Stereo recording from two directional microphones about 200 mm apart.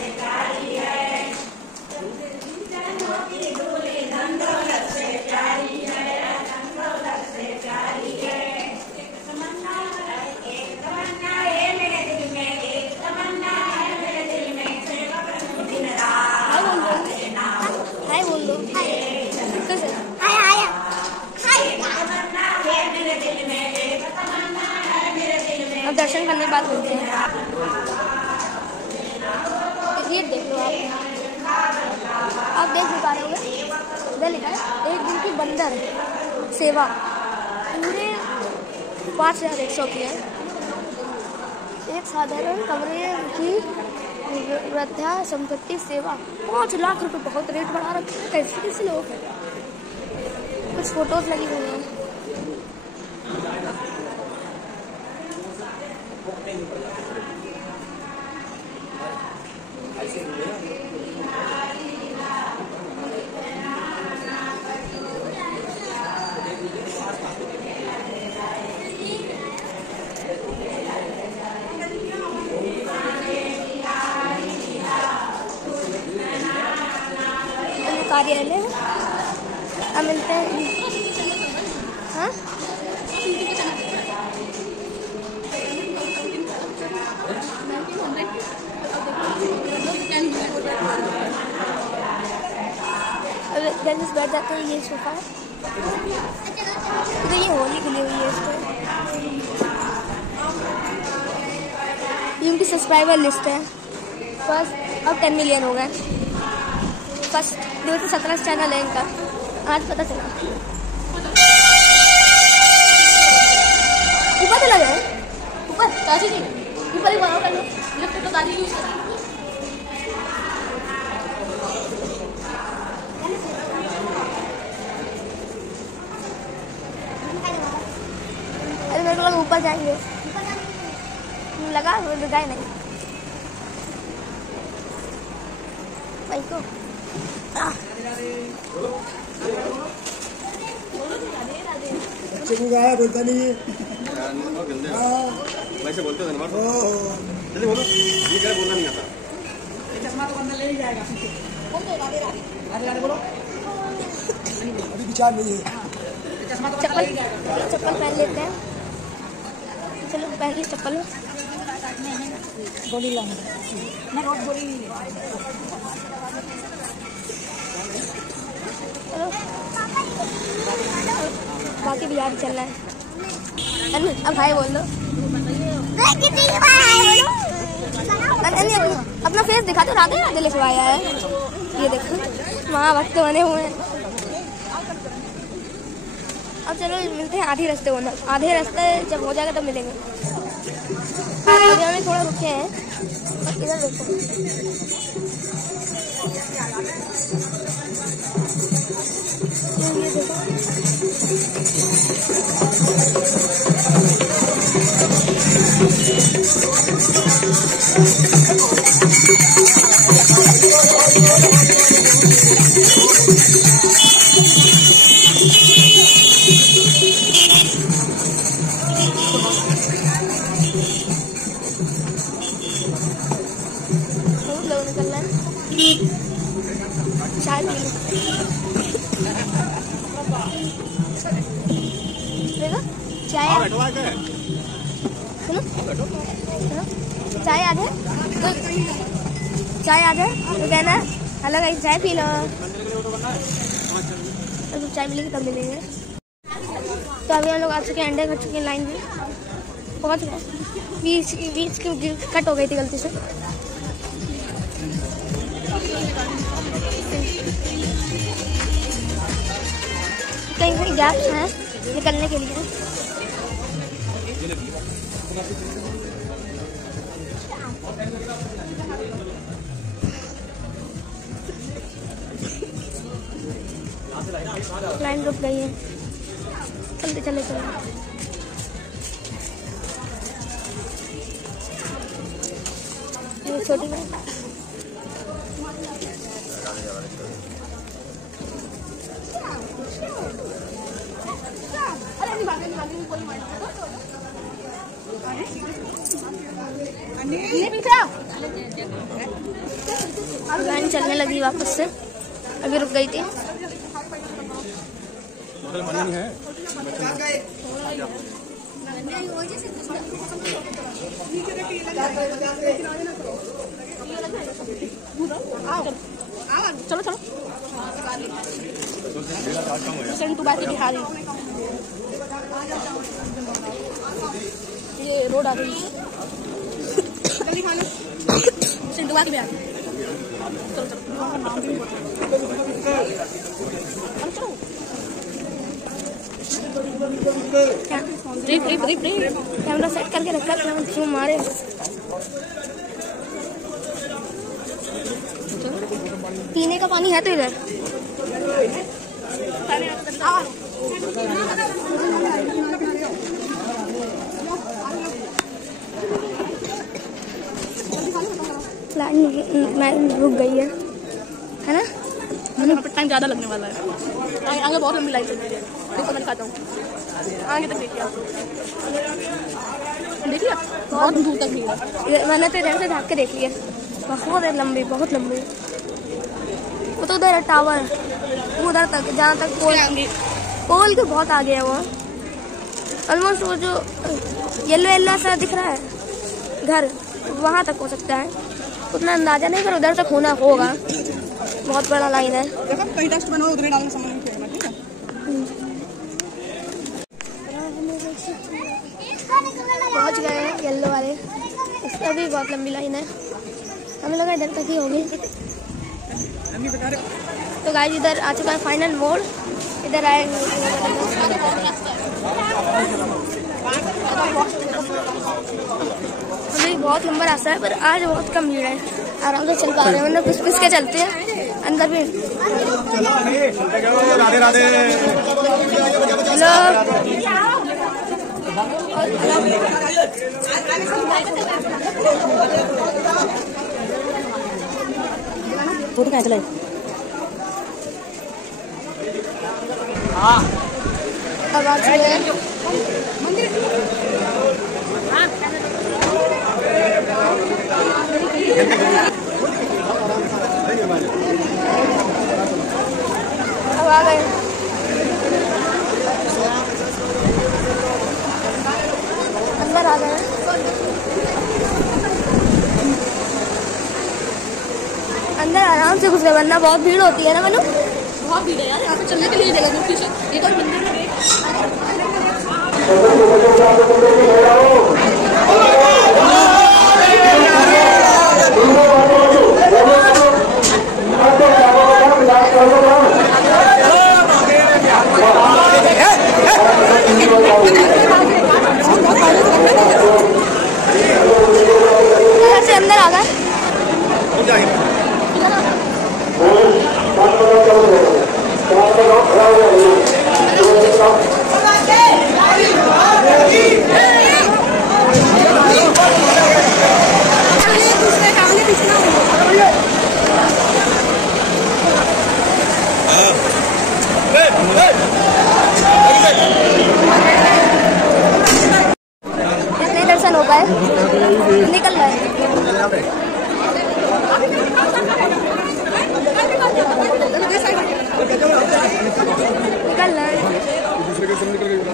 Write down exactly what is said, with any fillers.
अब दर्शन करने के बाद मिलते हैं। ये देख लो आप आप देख नहीं पा रहे होंगे, इधर लिखा है एक दिन की बंदर सेवा, पूरे पाँच हजार एक सौ की है। एक साधारण कमरे की वृद्धा संपत्ति सेवा पाँच लाख रुपए, बहुत रेट बढ़ा रखे हैं। कैसे कैसे लोग हैं। कुछ फोटोज लगी हुई हैं। कार्यालय अब मिलते हैं। हाँ अब बैठ जाते हैं। ये सोफा है, तो ये होली खुली हुई है इसको। ये उनकी सब्सक्राइबर लिस्ट है। फर्स्ट अब टेन मिलियन हो गए। फर्स्ट दो सौ सत्रह चैनल है इनका, आज पता चला। ऊपर तो लगा है, ऊपर दादी जी ऊपर ही बनाओ कर लो। लिफ्ट तो दादी यूज कर। अरे मेरे को लगा ऊपर जाएंगे, लगा गए नहीं भाई को। गाया बोलता नहीं है, वैसे बोलते हो जल्दी बोलो। ये क्या बोलना नहीं आता। चश्मा तो बंदा ले ही जाएगा। बोल दो राधे राधे राधे राधे बोलो। अभी विचार नहीं है। चश्मा तो चप्पल चप्पल पहन लेते हैं। चलो पहन ली चप्पल। गोली लाऊंगा मैं, रोज गोली नहीं बाकी बिहार चल रहा है। अब भाई बोल दो, अपना फेस दिखा दो। राधे राधे लिखवाया है, ये देखो वहाँ भक्त बने हुए हैं। अब चलो मिलते हैं आधे रास्ते होना। आधे रास्ते जब हो जाएगा तब मिलेंगे। अभी हमें थोड़ा रुके हैं, इधर रुको। ये देखो बहुत लोग निकल रहे हैं। चाय पी चाय सुनो सुनो चाय याद है तो चाय याद है तो कहना हेलो गाइस चाय पी लो। तो चाय मिलेगी तब मिलेंगे। तो अभी हम लोग आ चुके हैं, अंडे कर चुके हैं लाइन में, पहुँच गए। बीच बीच की कट हो गई थी गलती से। कहीं कहीं गैप्स हैं निकलने के लिए। लाइन रुक गई है, चलते चले चले। ये छोटी गाड़ी चलने लगी वापस से, अभी रुक गई थी। चलो चलो संतू बात बिहारी, ये रोड आ गई सिंधु बात बिहारी। चलो चलो नाम भी कैमरा सेट करके रखा था, मारे पीने का पानी है तो इधर। लाइन रुक गई है, है ना? यहाँ पर टाइम ज़्यादा लगने वाला है, आगे आगे बहुत लंबी लाइन चल रही है। देखो मैं दिखाता हूँ, आगे तक देखिए आप, देखिए बहुत दूर तक भीड़ है। मैंने तो इधर से झाँक के देख लिया, बहुत लंबी बहुत लंबी। वो तो उधर है टावर, वो उधर तक जहाँ तक पोल पोल के बहुत आगे है वो। ऑलमोस्ट वो जो येलो येलो सा दिख रहा है घर, वहाँ तक हो सकता है, उतना अंदाजा नहीं, पर उधर तक होना होगा। बहुत बड़ा लाइन है। पहुँच गए हैं येलो वाले, इसका भी बहुत लंबी लाइन है, हमें लगा इधर तक ही होगी। तो गाइस इधर आ चुका है फाइनल मोड़, इधर आएंगे। अभी बहुत लंबा रास्ता है, पर आज बहुत कम भीड़ है, आराम से चल पा रहे हैं, वरना पिस पिस के चलते हैं अंदर भी। फोटो चला अब आ गए। अंदर आ गए। अंदर आराम से घुसे, वरना बहुत भीड़ होती है ना मनु, बहुत भीड़ है यार यहाँ पे चलने के लिए जगह नहीं। ये तो मंदिर है। से अंदर आ गए। इतने दर्शन हो पाए, निकल रहे हैं। निकल रहे हैं।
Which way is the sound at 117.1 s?
10° right (ahead or behind).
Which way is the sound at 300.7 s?
5° left (ahead or behind).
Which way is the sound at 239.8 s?
15° left (ahead or behind).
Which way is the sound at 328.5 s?
45° left (ahead or behind).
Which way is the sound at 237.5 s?
5° left (ahead or behind).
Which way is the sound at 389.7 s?
Centre (ahead or behind).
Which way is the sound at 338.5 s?
25° left (ahead or behind).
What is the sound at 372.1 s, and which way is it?
Speech, 25° left (ahead or behind).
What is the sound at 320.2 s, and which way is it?
Speech, 30° left (ahead or behind).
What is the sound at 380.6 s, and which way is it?
A woman's voice, 15° left (ahead or behind).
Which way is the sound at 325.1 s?
25° left (ahead or behind).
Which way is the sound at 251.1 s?
5° left (ahead or behind).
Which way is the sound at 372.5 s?
5° left (ahead or behind).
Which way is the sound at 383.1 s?
5° left (ahead or behind).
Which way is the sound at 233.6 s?
45° right (ahead or behind).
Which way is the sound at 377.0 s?
20° left (ahead or behind).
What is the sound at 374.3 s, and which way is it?
A woman's voice, 10° left (ahead or behind).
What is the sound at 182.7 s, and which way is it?
A woman's voice, centre (ahead or behind).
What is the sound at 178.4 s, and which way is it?
Speech, 10° left (ahead or behind).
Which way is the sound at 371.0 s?
15° right (ahead or behind).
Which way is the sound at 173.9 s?
15° left (ahead or behind).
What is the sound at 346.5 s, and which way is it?
A woman's voice, 40° right (ahead or behind).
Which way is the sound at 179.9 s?
20° left (ahead or behind).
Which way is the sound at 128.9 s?
15° left (ahead or behind).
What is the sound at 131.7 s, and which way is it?
A woman's voice, 10° left (ahead or behind).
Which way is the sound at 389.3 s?
10° right (ahead or behind).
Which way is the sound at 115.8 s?
15° left (ahead or behind).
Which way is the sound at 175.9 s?
15° right (ahead or behind).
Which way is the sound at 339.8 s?
Centre (ahead or behind).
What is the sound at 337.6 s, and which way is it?
A woman's voice, 30° right (ahead or behind).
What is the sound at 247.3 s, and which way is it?
A woman's voice, 5° left (ahead or behind).